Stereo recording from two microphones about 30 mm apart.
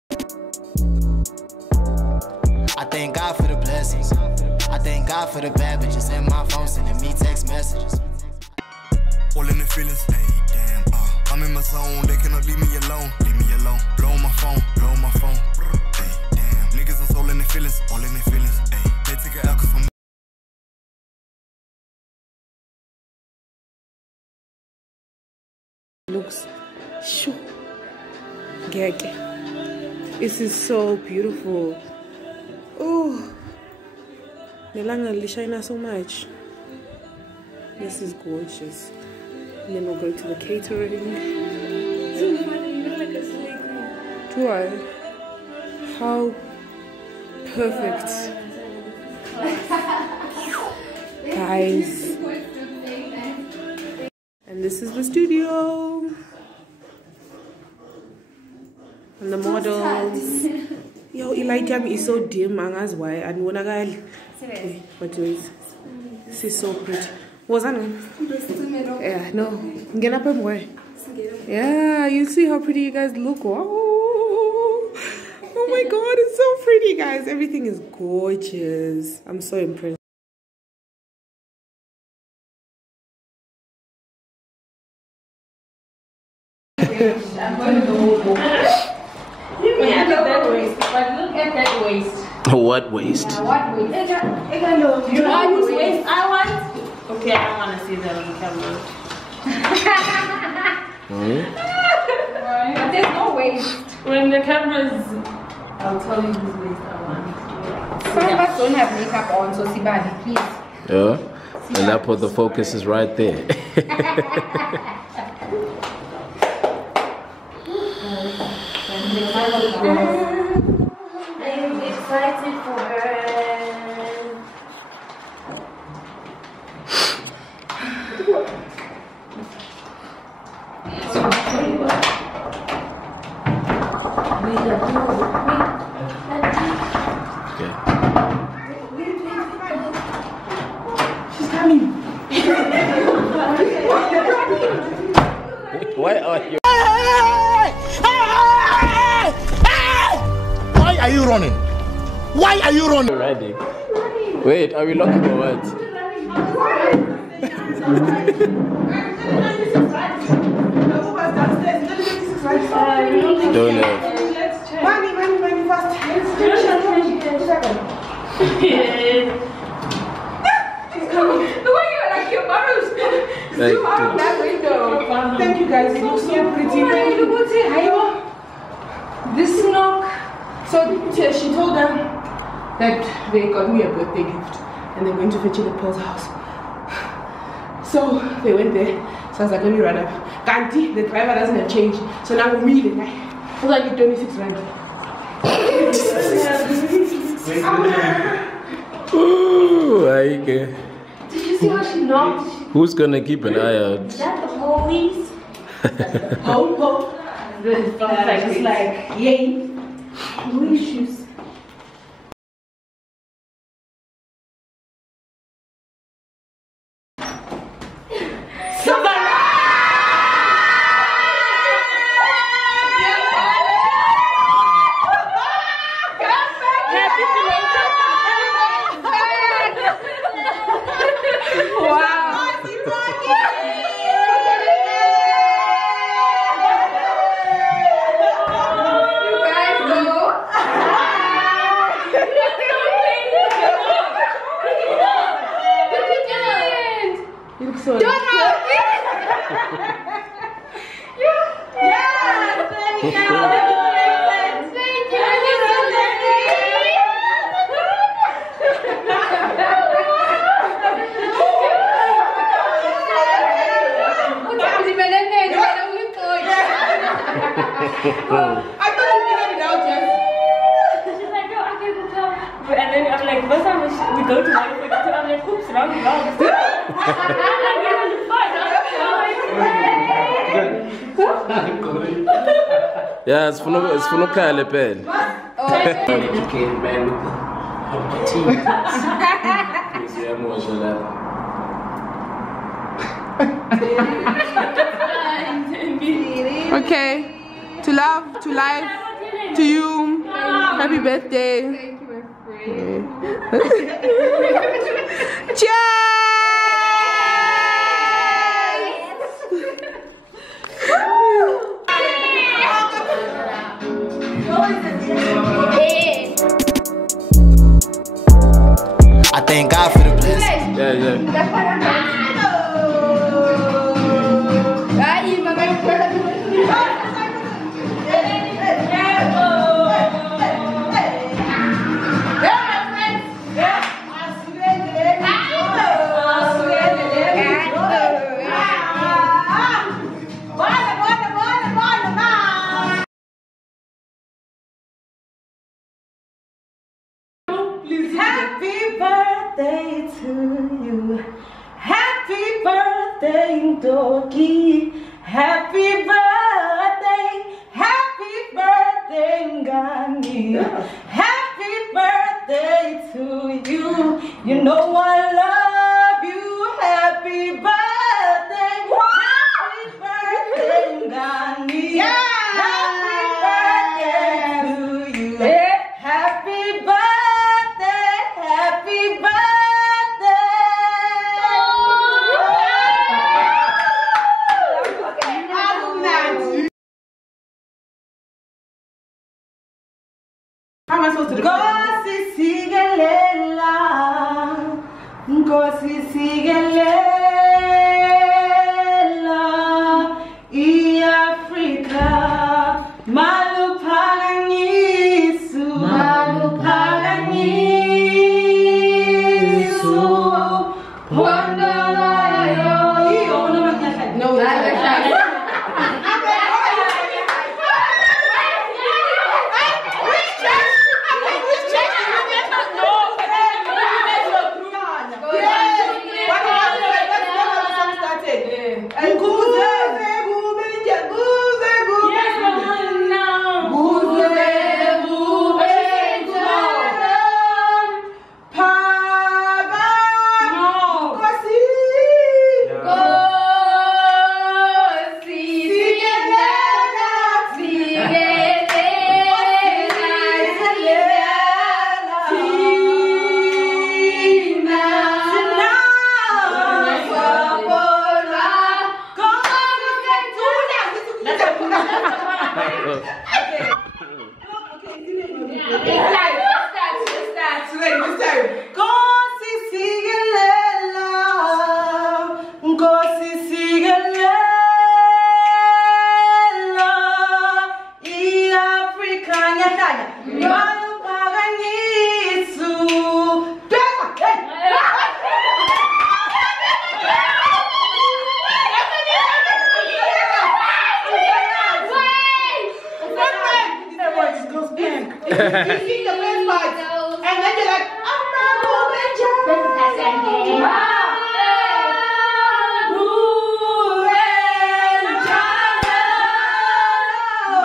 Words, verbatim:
I thank God for the blessings. I thank God for the bad bitches in my phone sending me text messages. All in the feelings, ayy, damn, uh I'm in my zone, they cannot leave me alone. Leave me alone, blow my phone, blow my phone. Ayy, damn, niggas is all in the feelings, all in the feelings, ayy. They take it out cause I'm looks shoo gege. This is so beautiful. Oh, nelanga lishina so much. This is gorgeous. And then we'll go to the catering. So funny, you look like a slave queen. Do I? How perfect. Guys. And this is the studio. And the models. Yo, Elijah is so dim, as why and when I got okay, but wait, this is so pretty. What's that? Yeah, no. Get up and where? Yeah, you see how pretty you guys look. Wow. Oh my god, it's so pretty, guys. Everything is gorgeous. I'm so impressed. I'm going to go. Look at that waist. But look at that waist. What waist? Yeah, what waist? You want this waist? I want. Okay, I don't want to see that on the camera. Mm-hmm. Right. But there's no waist. When the camera's, I'll tell you whose waist I want. Some of us don't have makeup on, so Sibani, please. Yeah. Sibani. And that put the focus is right there. I'm excited for her. Okay. She's coming. Why are you? Why are you running? Why are you running? Ready? Wait, are we locking the words? Don't know. Money, money, money, fast. The way you're like your bottles. Zoom out that window. Thank you guys. It looks so pretty. This knock. So she told them that they got me a birthday gift and they're going to fetch it at Paul's house. So they went there. So I was like, let me run up. Kanti, the driver doesn't have change. So now we meet the guy. I was like, twenty-six rand. Ooh, like, did you see how she knocked? Who's gonna keep an eye out? Is that the police? Oh, oh. The front uh, is like, yay. Blue shoes. I thought you did it out, Jess. She's like, no, I can't go come. And then I'm like, first time we go to one, we go to, I'm like, oops, wrong, wrong. I'm like, yeah, it's fine. Yeah, it's for no, it's for no kind of pen. Educated man with the teeth. Yeah, more than that. Okay, to love, to life, to you, happy birthday. Thank you, my friend. I thank God for the blessing. Yeah, yeah. Happy birthday to you. Happy birthday, Doki. Happy birthday. Happy birthday, Ngani. Happy birthday to you. You know I love you. Happy birthday. Happy birthday, Ngani. Happy birthday to you. Happy birthday. Happy birthday! How am I supposed to do Ngozi sigelela, Ngozi sigelela, i-Africa, maluphakanyiswa, maluphakanyiswa, wandalayo. No, You sing the best parts, and then you're like, I'm not going to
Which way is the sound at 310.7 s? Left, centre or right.
Centre.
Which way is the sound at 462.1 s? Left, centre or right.
Centre.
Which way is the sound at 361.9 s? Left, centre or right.
Centre.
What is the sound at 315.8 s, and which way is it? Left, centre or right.
Music, centre.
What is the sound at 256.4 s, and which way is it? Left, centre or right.
Music, centre.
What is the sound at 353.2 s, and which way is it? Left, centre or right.
Speech, centre.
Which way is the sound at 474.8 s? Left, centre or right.
Centre.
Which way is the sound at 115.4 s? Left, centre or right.
Centre.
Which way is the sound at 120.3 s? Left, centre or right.
Centre.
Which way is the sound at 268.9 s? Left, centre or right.
Centre.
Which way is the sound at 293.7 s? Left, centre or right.
Left.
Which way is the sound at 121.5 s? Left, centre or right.
Centre.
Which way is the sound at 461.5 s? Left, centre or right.
Centre.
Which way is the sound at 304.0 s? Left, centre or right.
Centre.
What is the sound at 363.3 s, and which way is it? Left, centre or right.
Female singing, centre.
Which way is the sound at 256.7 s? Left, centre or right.
Centre.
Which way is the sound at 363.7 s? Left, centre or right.
Centre.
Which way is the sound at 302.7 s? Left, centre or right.
Centre.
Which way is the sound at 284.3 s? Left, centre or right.
Centre.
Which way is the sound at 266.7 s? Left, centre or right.
Centre.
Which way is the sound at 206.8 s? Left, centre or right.
Centre.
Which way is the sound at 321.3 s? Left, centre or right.
Centre.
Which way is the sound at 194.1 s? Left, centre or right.
Centre.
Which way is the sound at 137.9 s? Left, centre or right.
Centre.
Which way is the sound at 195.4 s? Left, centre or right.
Centre.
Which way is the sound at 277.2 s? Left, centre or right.
Centre.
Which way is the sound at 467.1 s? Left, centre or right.
Centre.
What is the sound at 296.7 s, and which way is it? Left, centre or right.
A man's voice, centre.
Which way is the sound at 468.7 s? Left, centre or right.
Centre.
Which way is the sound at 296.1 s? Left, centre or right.
Centre.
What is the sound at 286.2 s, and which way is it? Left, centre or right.
A man's voice, centre.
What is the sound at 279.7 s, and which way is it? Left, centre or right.
Chuckle, centre.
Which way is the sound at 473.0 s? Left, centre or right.
Centre.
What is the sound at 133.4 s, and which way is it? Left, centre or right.
Music, centre.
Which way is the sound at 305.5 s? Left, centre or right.
Centre.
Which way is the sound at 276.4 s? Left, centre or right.
Right.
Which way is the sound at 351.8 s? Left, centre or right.
Centre.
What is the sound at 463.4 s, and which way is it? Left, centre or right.
Laughter, centre.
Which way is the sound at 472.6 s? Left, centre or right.
Centre.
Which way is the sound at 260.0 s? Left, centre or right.
Centre.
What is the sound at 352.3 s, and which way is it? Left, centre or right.
Female singing, centre.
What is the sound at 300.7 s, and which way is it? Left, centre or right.
Speech, left.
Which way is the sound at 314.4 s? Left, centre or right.
Centre.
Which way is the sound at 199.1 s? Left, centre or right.
Centre.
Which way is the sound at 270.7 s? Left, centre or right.
Centre.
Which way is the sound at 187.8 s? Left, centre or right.
Centre.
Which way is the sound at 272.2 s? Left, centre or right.
Centre.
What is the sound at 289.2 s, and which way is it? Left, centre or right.
Chuckle, centre.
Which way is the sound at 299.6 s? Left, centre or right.
Left.